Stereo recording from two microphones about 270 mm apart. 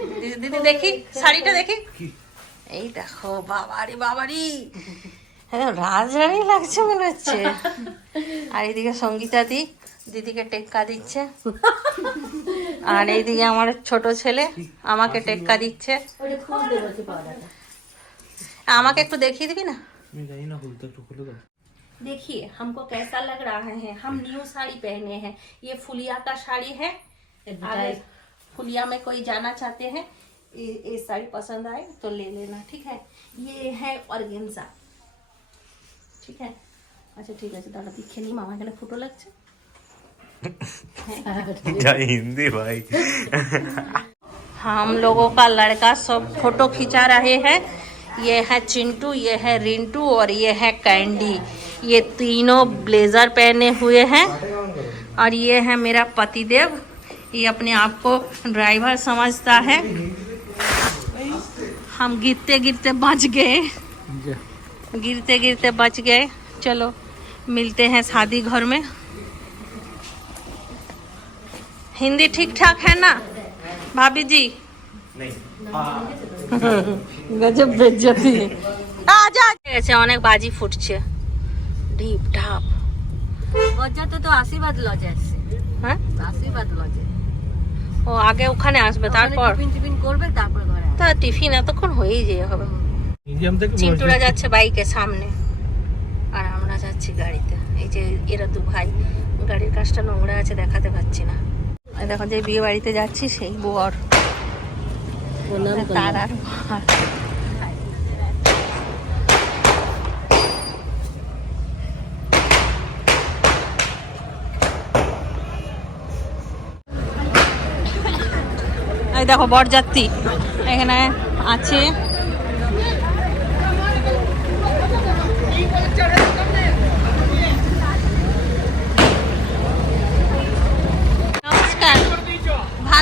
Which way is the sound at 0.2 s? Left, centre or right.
Centre.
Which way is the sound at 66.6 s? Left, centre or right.
Centre.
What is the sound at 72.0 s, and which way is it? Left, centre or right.
Speech, centre.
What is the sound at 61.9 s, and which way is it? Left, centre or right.
A woman's voice, centre.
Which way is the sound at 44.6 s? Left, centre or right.
Centre.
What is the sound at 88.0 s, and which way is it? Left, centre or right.
Speech, centre.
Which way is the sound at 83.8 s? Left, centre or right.
Right.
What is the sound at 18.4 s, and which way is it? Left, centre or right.
A woman's voice, centre.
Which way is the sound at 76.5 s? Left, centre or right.
Centre.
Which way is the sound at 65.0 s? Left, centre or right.
Centre.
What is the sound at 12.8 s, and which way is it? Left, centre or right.
A woman's voice, centre.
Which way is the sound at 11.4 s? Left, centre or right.
Centre.